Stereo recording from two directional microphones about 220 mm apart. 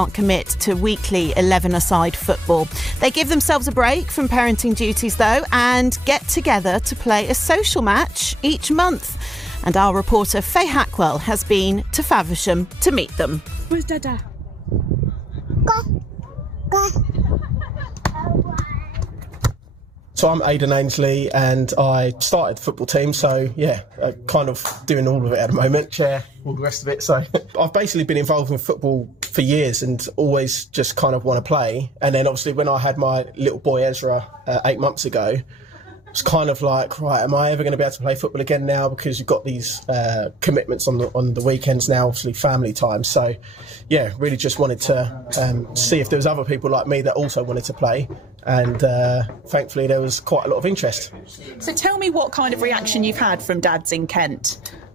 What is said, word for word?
can't commit to weekly eleven-a-side football. They give themselves a break from parenting duties, though, and get together to play a social match each month. And our reporter Faye Hackwell has been to Faversham to meet them. Where's Dada? Go. Go. So I'm Aidan Ainsley and I started the football team, so yeah, uh, kind of doing all of it at the moment, chair, all the rest of it. So I've basically been involved in football for years and always just kind of want to play. And then obviously when I had my little boy Ezra uh, eight months ago, it's kind of like, right, am I ever going to be able to play football again now? Because you've got these uh, commitments on the on the weekends now, obviously family time. So, yeah, really just wanted to um, see if there was other people like me that also wanted to play. And uh, thankfully there was quite a lot of interest. So tell me what kind of reaction you've had from dads in Kent.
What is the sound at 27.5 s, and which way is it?
Speech, 35° right (ahead or behind).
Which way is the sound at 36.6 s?
30° right (ahead or behind).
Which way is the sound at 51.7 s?
40° right (ahead or behind).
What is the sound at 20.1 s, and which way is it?
Speech, 30° right (ahead or behind).